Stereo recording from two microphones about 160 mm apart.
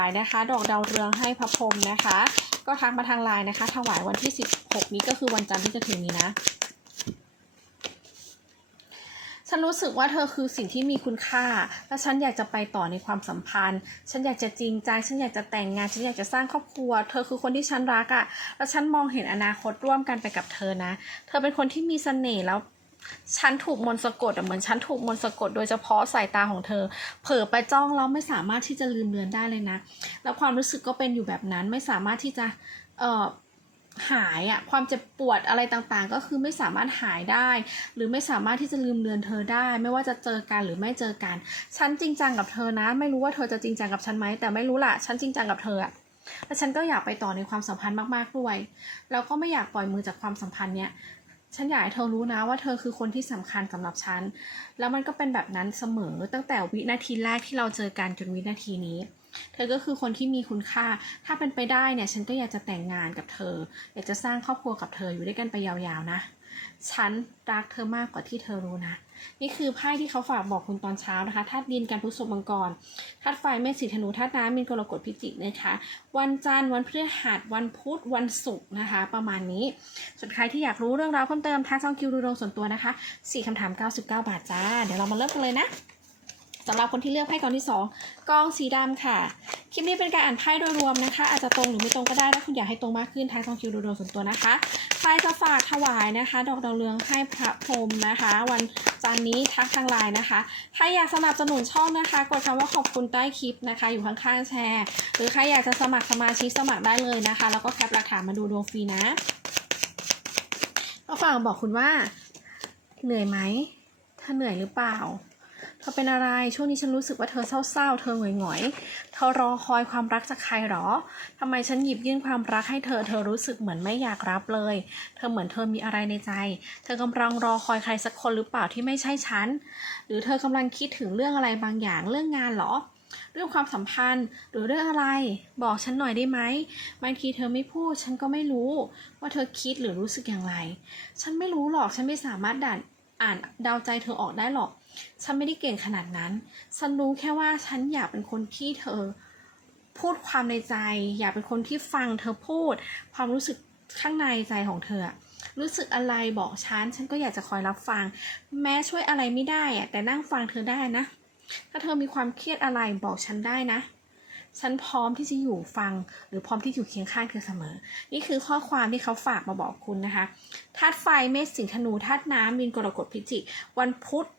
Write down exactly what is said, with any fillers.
นะคะดอกดาวเรืองให้พระพรหมนะคะก็ทักมาทางไลน์นะคะถวายวันที่สิบหกนี้ก็คือวันจันทร์ที่จะถึงนี้นะฉันรู้สึกว่าเธอคือสิ่งที่มีคุณค่าและฉันอยากจะไปต่อในความสัมพันธ์ฉันอยากจะจริงใจฉันอยากจะแต่งงานฉันอยากจะสร้างครอบครัวเธอคือคนที่ฉันรักอ่ะแล้วฉันมองเห็นอนาคตร่วมกันไปกับเธอนะเธอเป็นคนที่มีเสน่ห์แล้วฉันถูกมนต์สะกดเหมือนฉันถูกมนต์สะกดโดยเฉพาะสายตาของเธอเผลอไปจ้องแล้วไม่สามารถที่จะลืมเลือนได้เลยนะแล้วความรู้สึกก็เป็นอยู่แบบนั้นไม่สามารถที่จะเอ่อหายอะความเจ็บปวดอะไรต่างๆก็คือไม่สามารถหายได้หรือไม่สามารถที่จะลืมเลือนเธอได้ไม่ว่าจะเจอกันหรือไม่เจอกันฉันจริงจังกับเธอนะไม่รู้ว่าเธอจะจริงจังกับฉันไหมแต่ไม่รู้ล่ะฉันจริงจังกับเธออะและฉันก็อยากไปต่อในความสัมพันธ์มากๆด้วยแล้วก็ไม่อยากปล่อยมือจากความสัมพันธ์เนี้ยฉันอยากให้เธอรู้นะว่าเธอคือคนที่สำคัญสำหรับฉันแล้วมันก็เป็นแบบนั้นเสมอตั้งแต่วินาทีแรกที่เราเจอกันจนวินาทีนี้เธอก็คือคนที่มีคุณค่าถ้าเป็นไปได้เนี่ยฉันก็อยากจะแต่งงานกับเธออยากจะสร้างครอบครัวกับเธออยู่ด้วยกันไปยาวๆนะฉันรักเธอมากกว่าที่เธอรู้นะนี่คือไพ่ที่เขาฝากบอกคุณตอนเช้านะคะธาตุดินกันพฤษภมังกรธาตุไฟเมษสิงห์ธนูธาตุน้ำมีนกรกฎพิจิกนะคะวันจันทร์วันพฤหัสวันพุธวันศุกร์นะคะประมาณนี้ส่วนใครที่อยากรู้เรื่องราวเพิ่มเติมทักช่องคิวดูดวงส่วนตัวนะคะสี่คำถามเก้าสิบเก้าบาทจ้าเดี๋ยวเรามาเริ่มกันเลยนะสำหรับคนที่เลือกไพ่กองที่สองกองสีดำค่ะคลิปนี้เป็นการอ่านไพ่โดยรวมนะคะอาจจะตรงหรือไม่ตรงก็ได้ถ้าคุณอยากให้ตรงมากขึ้นทางช่องคิวดูดวงส่วนตัวนะคะใครจะฝากถวายนะคะดอกดาวเรืองให้พระพรหมนะคะวันจันทร์นี้ทักทางไลน์นะคะใครอยากสนับสนุนช่องนะคะกดคำว่าขอบคุณใต้คลิปนะคะอยู่ข้างๆแชร์หรือใครอยากจะสมัครสมาชิกสมัครได้เลยนะคะแล้วก็แคปหลักฐานมาดูดวงฟรีนะก็ฝากบอกคุณว่าเหนื่อยไหมถ้าเหนื่อยหรือเปล่าเธอเป็นอะไรช่วงนี้ฉันรู้สึกว่าเธอเศร้าๆเธอหงอยๆเธอรอคอยความรักจากใครหรอทำไมฉันหยิบยื่นความรักให้เธอเธอรู้สึกเหมือนไม่อยากรับเลยเธอเหมือนเธอมีอะไรในใจเธอกำลังรอคอยใครสักคนหรือเปล่าที่ไม่ใช่ฉันหรือเธอกำลังคิดถึงเรื่องอะไรบางอย่างเรื่องงานหรอเรื่องความสัมพันธ์หรือเรื่องอะไรบอกฉันหน่อยได้ไหมบางทีเธอไม่พูดฉันก็ไม่รู้ว่าเธอคิดหรือรู้สึกอย่างไรฉันไม่รู้หรอกฉันไม่สามารถด่านอ่านเดาใจเธอออกได้หรอกฉันไม่ได้เก่งขนาดนั้นฉันรู้แค่ว่าฉันอยากเป็นคนที่เธอพูดความในใจอยากเป็นคนที่ฟังเธอพูดความรู้สึกข้างในใจของเธอรู้สึกอะไรบอกฉันฉันก็อยากจะคอยรับฟังแม้ช่วยอะไรไม่ได้อะแต่นั่งฟังเธอได้นะถ้าเธอมีความเครียดอะไรบอกฉันได้นะฉันพร้อมที่จะอยู่ฟังหรือพร้อมที่อยู่เคียงข้างเธอเสมอนี่คือข้อความที่เขาฝากมาบอกคุณนะคะธาตุไฟเมษสิงห์ธนูธาตุน้ำมีนกรกฎพิจิกวันพุธ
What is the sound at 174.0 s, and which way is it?
Speech, 15° right (ahead or behind).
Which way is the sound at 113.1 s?
15° right (ahead or behind).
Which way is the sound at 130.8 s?
25° right (ahead or behind).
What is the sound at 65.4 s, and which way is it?
A woman's voice, 25° right (ahead or behind).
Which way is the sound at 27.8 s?
20° right (ahead or behind).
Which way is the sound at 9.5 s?
20° right (ahead or behind).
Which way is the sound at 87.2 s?
40° right (ahead or behind).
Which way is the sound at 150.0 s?
20° right (ahead or behind).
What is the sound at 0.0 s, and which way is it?
Speech, 30° right (ahead or behind).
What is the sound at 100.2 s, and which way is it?
Speech, 35° right (ahead or behind).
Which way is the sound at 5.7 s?
35° right (ahead or behind).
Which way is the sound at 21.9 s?
5° right (ahead or behind).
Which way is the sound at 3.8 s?
35° right (ahead or behind).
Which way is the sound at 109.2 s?
45° right (ahead or behind).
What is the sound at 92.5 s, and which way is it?
Speech, 35° right (ahead or behind).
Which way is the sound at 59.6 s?
25° right (ahead or behind).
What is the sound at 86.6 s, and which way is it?
Speech, 40° right (ahead or behind).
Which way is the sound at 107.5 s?
45° right (ahead or behind).